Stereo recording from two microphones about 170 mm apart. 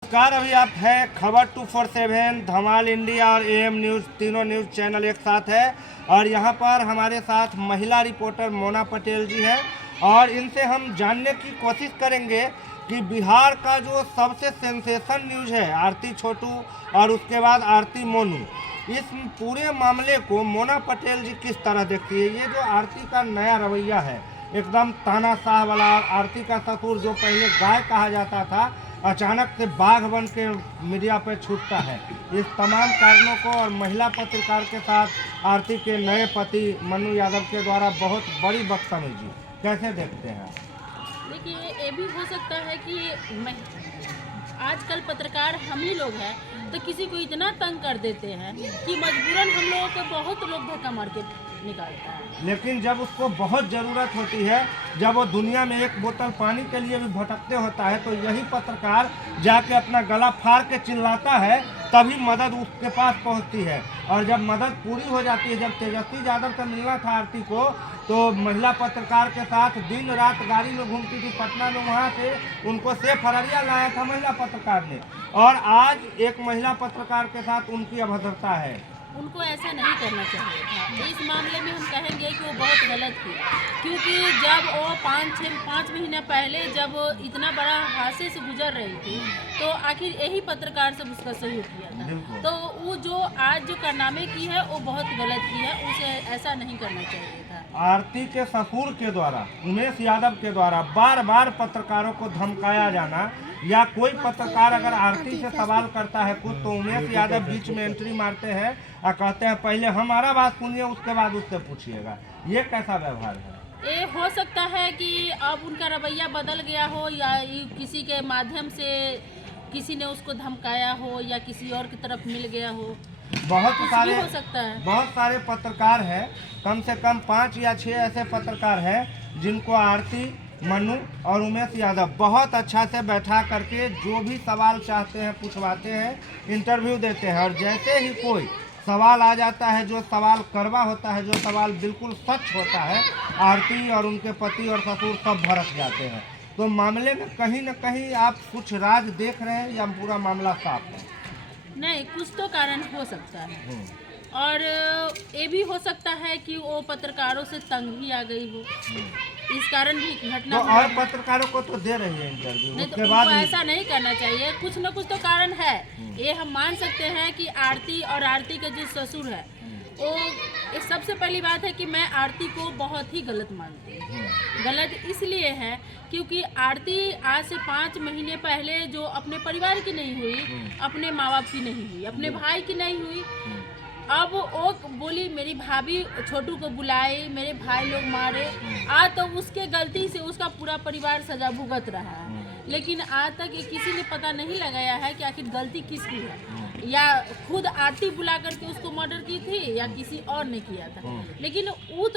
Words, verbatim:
नमस्कार, अभी आप है खबर to four seven, Dhamaal India और एएम न्यूज़, तीनों न्यूज़ चैनल एक साथ है और यहाँ पर हमारे साथ महिला रिपोर्टर मोना पटेल जी हैं और इनसे हम जानने की कोशिश करेंगे कि बिहार का जो सबसे सेंसेशन न्यूज़ है आरती छोटू और उसके बाद आरती मोनू, इस पूरे मामले को मोना पटेल जी किस तरह देखती है। ये जो आरती का नया रवैया है, एकदम तानाशाह वाला, आरती का ससुर जो पहले गाय कहा जाता था अचानक से बाघ बन के मीडिया पर छूटता है, इस तमाम कारणों को और महिला पत्रकार के साथ आरती के नए पति मनु यादव के द्वारा बहुत बड़ी बदतमीजी कैसे देखते हैं? देखिए, ये भी हो सकता है कि आजकल पत्रकार हम ही लोग हैं तो किसी को इतना तंग कर देते हैं कि मजबूरन हम लोगों को बहुत लोग धक्का मार के निकालता है। लेकिन जब उसको बहुत ज़रूरत होती है, जब वो दुनिया में एक बोतल पानी के लिए भी भटकते होता है, तो यही पत्रकार जाके अपना गला फाड़ के चिल्लाता है, तभी मदद उसके पास पहुंचती है। और जब मदद पूरी हो जाती है, जब तेजस्वी यादव से मिलना था आरती को, तो महिला पत्रकार के साथ दिन रात गाड़ी में घूमती थी पटना में, वहाँ से उनको सेफ अररिया लाया था महिला पत्रकार ने, और आज एक महिला पत्रकार के साथ उनकी अभद्रता है। उनको ऐसा नहीं करना चाहिए था। इस मामले में हम कहेंगे कि वो बहुत गलत थी, क्योंकि जब वो पाँच छः पाँच महीने पहले जब इतना बड़ा हादसे से गुजर रही थी, तो आखिर यही पत्रकार से उसका सहयोग किया था। तो वो जो आज जो कारनामे की है वो बहुत गलत की है, उसे ऐसा नहीं करना चाहिए था। आरती के ससुर के द्वारा, उमेश यादव के द्वारा बार बार पत्रकारों को धमकाया जाना, या कोई पत्रकार अगर आरती से सवाल करता है कुछ, तो उमेश यादव बीच में एंट्री मारते हैं और कहते हैं पहले हमारा बात सुनिए, उसके बाद उससे पूछिएगा। ये कैसा व्यवहार है? ये हो सकता है कि अब उनका रवैया बदल गया हो, या किसी के माध्यम से किसी ने उसको धमकाया हो, या किसी और की तरफ मिल गया हो। बहुत सारे हो सकता है बहुत सारे पत्रकार हैं, कम से कम पाँच या छः ऐसे पत्रकार हैं जिनको आरती, मनु और उमेश यादव बहुत अच्छा से बैठा करके जो भी सवाल चाहते हैं पूछवाते हैं, इंटरव्यू देते हैं। और जैसे ही कोई सवाल आ जाता है, जो सवाल करवा होता है, जो सवाल बिल्कुल सच होता है, आरती और उनके पति और ससुर सब भड़क जाते हैं। तो मामले में कहीं न कहीं आप कुछ राज देख रहे हैं या पूरा मामला साफ है? नहीं, कुछ तो कारण हो सकता है, और ये भी हो सकता है कि वो पत्रकारों से तंग भी आ गई हो, इस कारण भी घटना तो और पत्रकारों को तो दे रही है इंटरव्यू, नहीं तो बाद ऐसा नहीं करना चाहिए। कुछ न कुछ तो कारण है, ये हम मान सकते हैं कि आरती और आरती के जो ससुर है, वो इस सबसे पहली बात है कि मैं आरती को बहुत ही गलत मानती हूँ। गलत इसलिए है क्योंकि आरती आज से पाँच महीने पहले जो अपने परिवार की नहीं हुई, अपने माँ बाप की नहीं हुई, अपने भाई की नहीं हुई, अब वो बोली मेरी भाभी छोटू को बुलाए, मेरे भाई लोग मारे, आज तो उसके गलती से उसका पूरा परिवार सजा भुगत रहा है। लेकिन आज तक ये किसी ने पता नहीं लगाया है कि आखिर गलती किसकी है, या खुद आरती बुला करके उसको मर्डर की थी या किसी और ने किया था। लेकिन वो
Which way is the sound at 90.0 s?
35° left (ahead or behind).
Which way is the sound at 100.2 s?
25° left (ahead or behind).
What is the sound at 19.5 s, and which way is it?
Speech, 45° left (ahead or behind).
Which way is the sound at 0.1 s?
45° left (ahead or behind).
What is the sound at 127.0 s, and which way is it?
Speech, 50° left (ahead or behind).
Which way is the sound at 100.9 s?
45° left (ahead or behind).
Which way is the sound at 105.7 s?
45° left (ahead or behind).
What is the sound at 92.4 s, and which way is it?
Speech, 35° left (ahead or behind).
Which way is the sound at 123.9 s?
35° left (ahead or behind).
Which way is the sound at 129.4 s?
50° left (ahead or behind).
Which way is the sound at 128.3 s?
40° left (ahead or behind).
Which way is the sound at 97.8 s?
45° left (ahead or behind).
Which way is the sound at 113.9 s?
35° left (ahead or behind).